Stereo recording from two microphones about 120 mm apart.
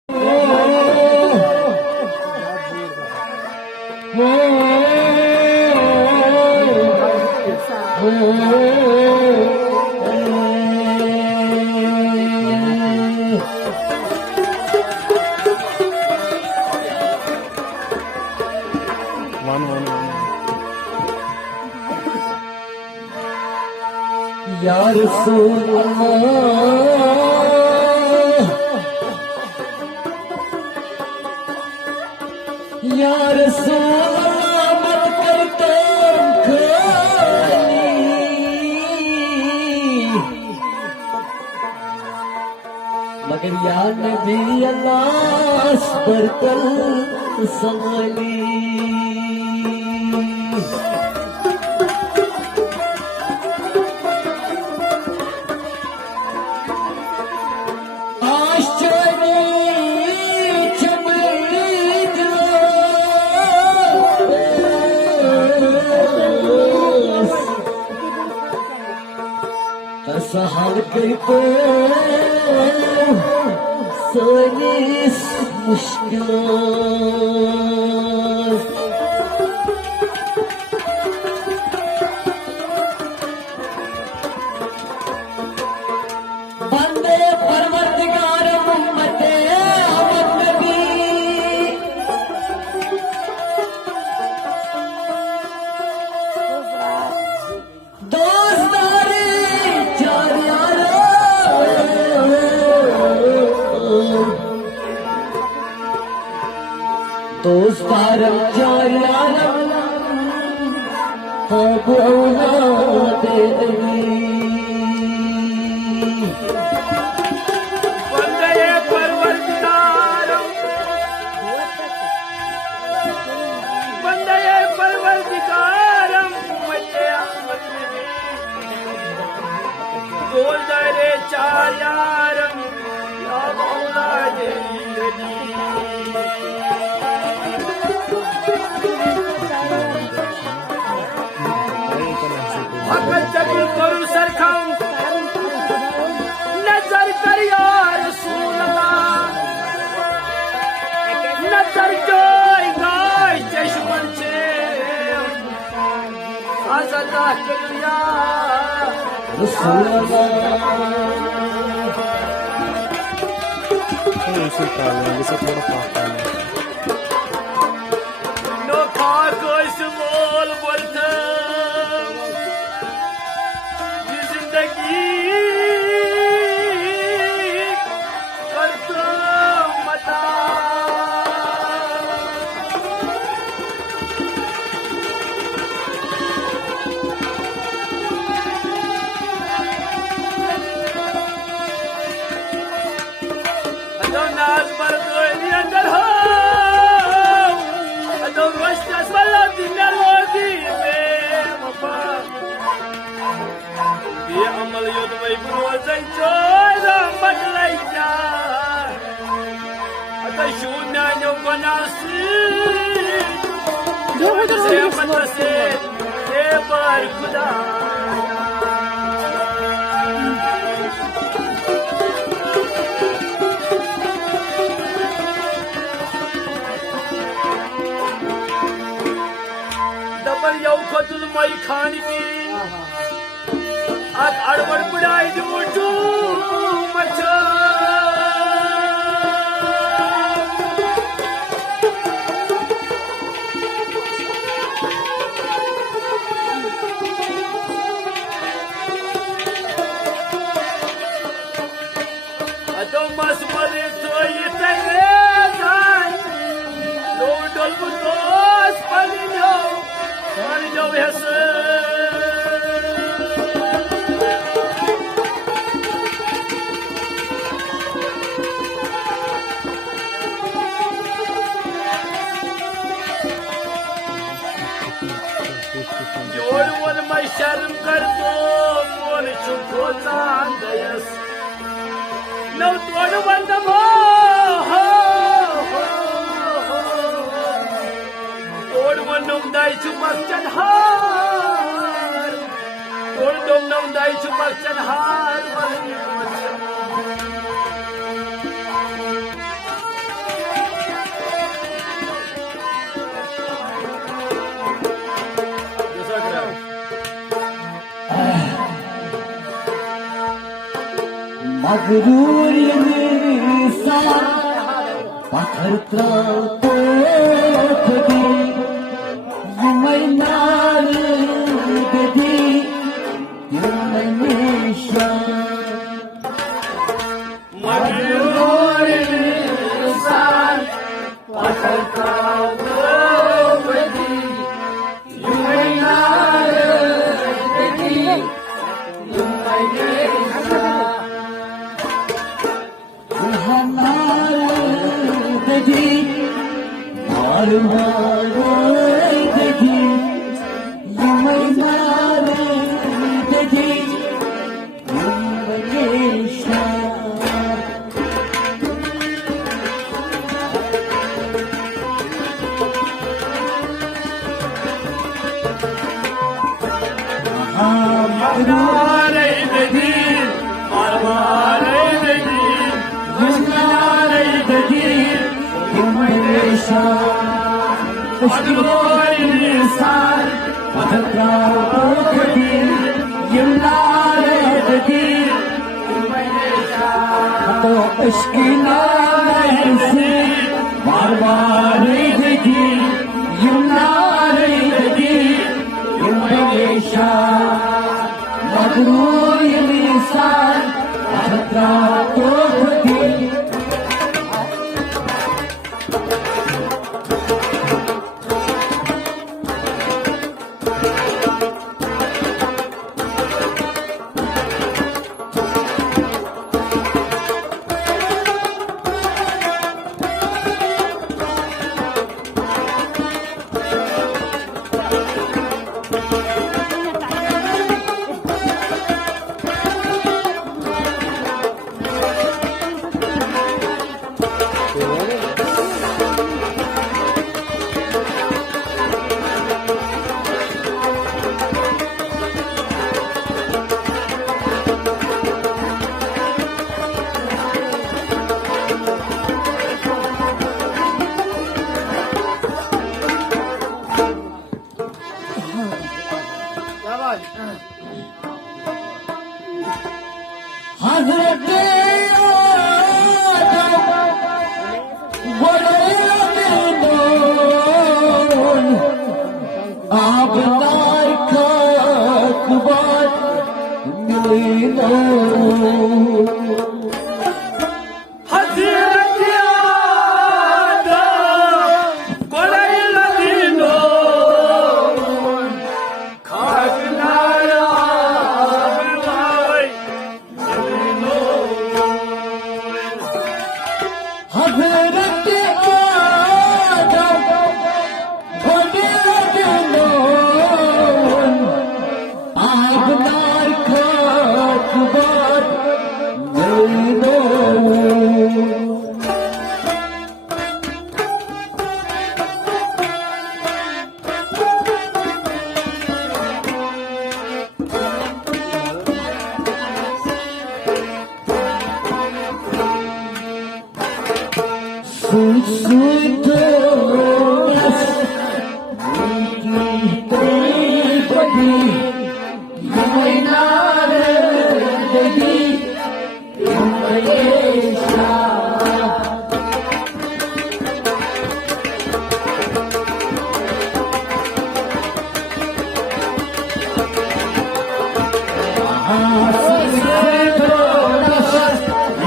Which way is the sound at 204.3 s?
10° right (ahead or behind).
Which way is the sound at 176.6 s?
Centre (ahead or behind).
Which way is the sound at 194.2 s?
5° right (ahead or behind).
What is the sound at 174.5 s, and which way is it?
Music, 5° right (ahead or behind).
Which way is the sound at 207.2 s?
5° right (ahead or behind).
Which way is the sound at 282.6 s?
5° right (ahead or behind).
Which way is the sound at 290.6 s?
5° right (ahead or behind).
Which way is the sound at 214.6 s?
15° right (ahead or behind).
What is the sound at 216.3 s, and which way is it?
Music, 10° right (ahead or behind).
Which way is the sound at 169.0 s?
5° right (ahead or behind).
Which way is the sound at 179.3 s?
Centre (ahead or behind).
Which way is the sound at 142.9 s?
15° right (ahead or behind).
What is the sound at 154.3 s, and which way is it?
Music, centre (ahead or behind).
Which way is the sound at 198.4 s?
5° right (ahead or behind).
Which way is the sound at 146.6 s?
Centre (ahead or behind).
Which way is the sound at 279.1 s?
Centre (ahead or behind).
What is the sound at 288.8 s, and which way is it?
Music, 5° right (ahead or behind).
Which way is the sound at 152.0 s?
Centre (ahead or behind).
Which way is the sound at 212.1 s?
5° right (ahead or behind).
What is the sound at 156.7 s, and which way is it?
Chatter, centre (ahead or behind).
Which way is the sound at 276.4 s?
Centre (ahead or behind).